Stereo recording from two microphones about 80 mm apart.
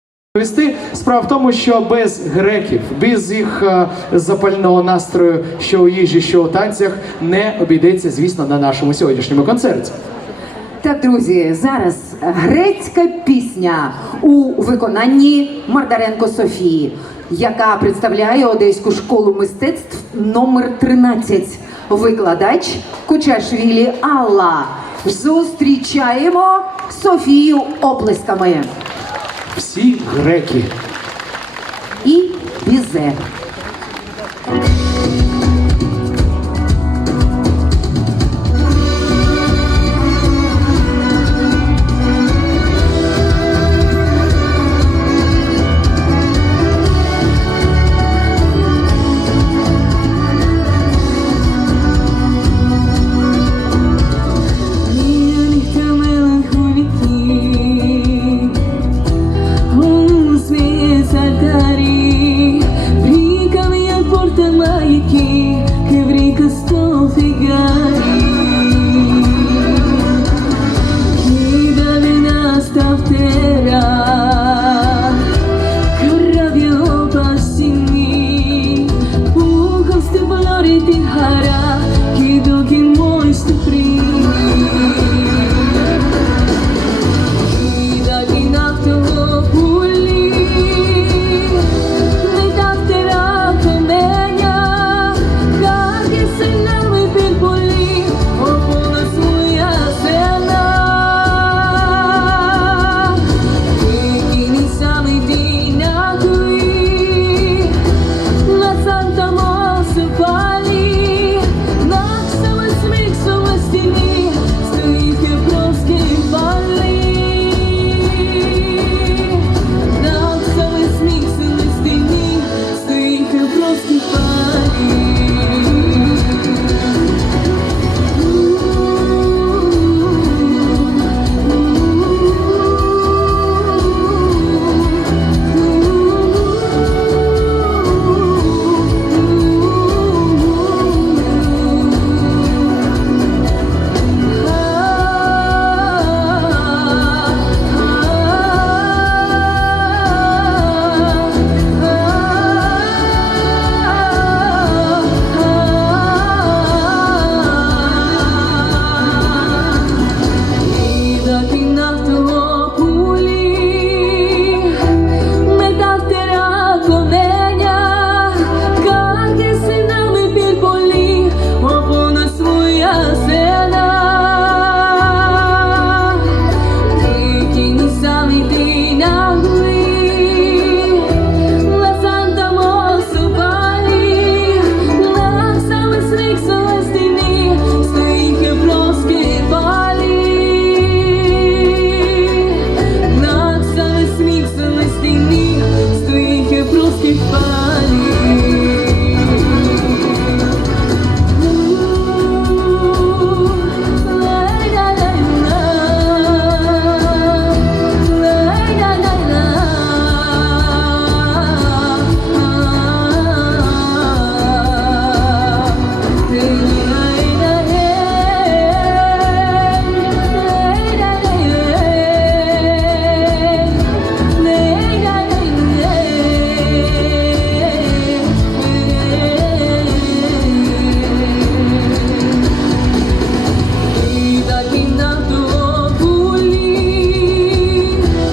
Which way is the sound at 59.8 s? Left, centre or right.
Left.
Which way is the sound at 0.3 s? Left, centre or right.
Left.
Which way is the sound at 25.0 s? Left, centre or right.
Left.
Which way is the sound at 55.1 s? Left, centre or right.
Left.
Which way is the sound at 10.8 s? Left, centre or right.
Left.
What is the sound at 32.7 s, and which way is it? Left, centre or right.
A woman's voice, left.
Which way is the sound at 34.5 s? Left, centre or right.
Left.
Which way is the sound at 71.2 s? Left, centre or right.
Left.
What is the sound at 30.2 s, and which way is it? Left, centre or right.
A woman's voice, left.